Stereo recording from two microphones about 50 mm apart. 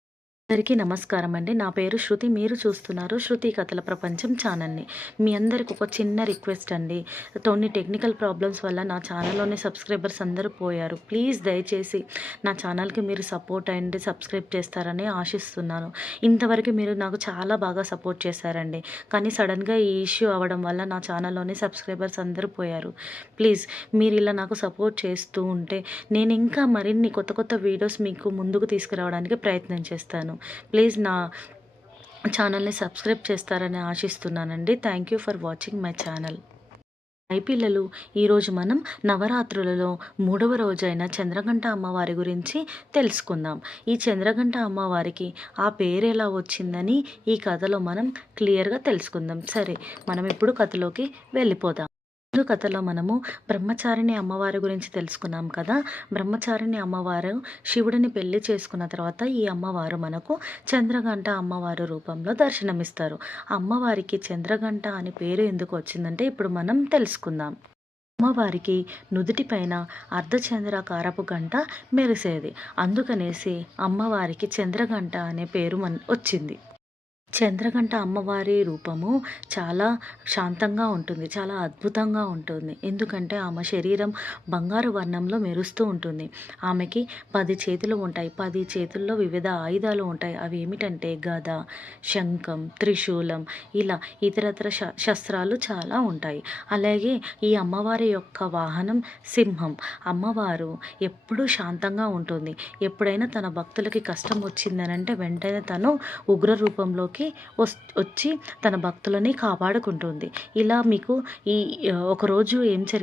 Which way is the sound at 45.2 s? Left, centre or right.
Right.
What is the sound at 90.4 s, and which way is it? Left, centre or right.
A woman's voice, right.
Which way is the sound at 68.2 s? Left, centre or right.
Right.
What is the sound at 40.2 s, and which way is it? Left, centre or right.
Speech, right.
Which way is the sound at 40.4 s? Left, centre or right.
Right.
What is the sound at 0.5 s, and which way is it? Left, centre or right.
A woman's voice, right.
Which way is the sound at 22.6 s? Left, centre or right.
Right.